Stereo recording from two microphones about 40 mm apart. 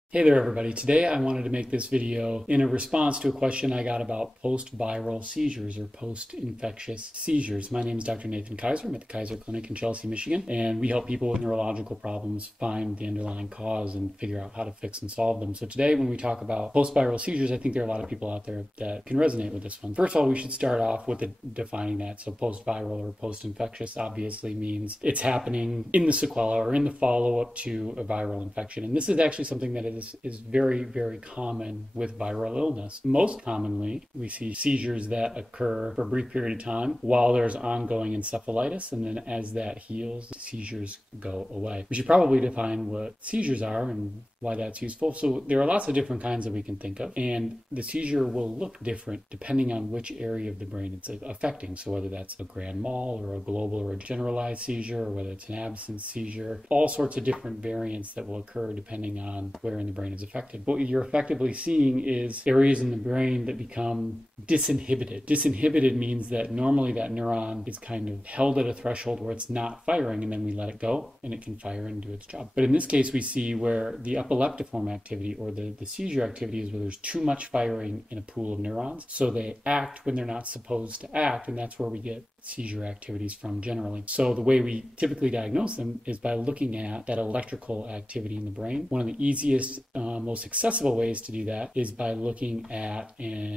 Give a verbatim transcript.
Hey there everybody. Today I wanted to make this video in a response to a question I got about post-viral seizures or post-infectious seizures. My name is Doctor Nathan Kaiser. I'm at the Kaiser Clinic in Chelsea, Michigan, and we help people with neurological problems find the underlying cause and figure out how to fix and solve them. So today when we talk about post-viral seizures, I think there are a lot of people out there that can resonate with this one. First of all, we should start off with the, defining that. So post-viral or post-infectious obviously means it's happening in the sequela or in the follow-up to a viral infection. And this is actually something that is is very, very common with viral illness. Most commonly, we see seizures that occur for a brief period of time while there's ongoing encephalitis, and then as that heals, seizures go away. We should probably define what seizures are and why that's useful. So there are lots of different kinds that we can think of, and the seizure will look different depending on which area of the brain it's affecting. So whether that's a grand mal or a global or a generalized seizure, or whether it's an absence seizure, all sorts of different variants that will occur depending on where in the brain is affected. What you're effectively seeing is areas in the brain that become disinhibited. Disinhibited means that normally that neuron is kind of held at a threshold where it's not firing, and then we let it go and it can fire and do its job. But in this case, we see where the epileptiform activity or the, the seizure activity is where there's too much firing in a pool of neurons. So they act when they're not supposed to act, and that's where we get seizure activities from generally. So the way we typically diagnose them is by looking at that electrical activity in the brain. One of the easiest, uh, most accessible ways to do that is by looking at an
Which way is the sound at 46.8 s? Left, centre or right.
Right.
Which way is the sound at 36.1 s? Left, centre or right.
Right.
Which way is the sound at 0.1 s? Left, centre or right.
Right.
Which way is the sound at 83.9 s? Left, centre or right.
Right.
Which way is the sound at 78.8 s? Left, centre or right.
Right.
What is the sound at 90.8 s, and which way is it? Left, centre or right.
Speech, centre.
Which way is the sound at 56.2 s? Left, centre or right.
Centre.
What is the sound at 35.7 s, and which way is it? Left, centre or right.
Speech, centre.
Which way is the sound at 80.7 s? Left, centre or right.
Right.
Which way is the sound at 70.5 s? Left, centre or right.
Right.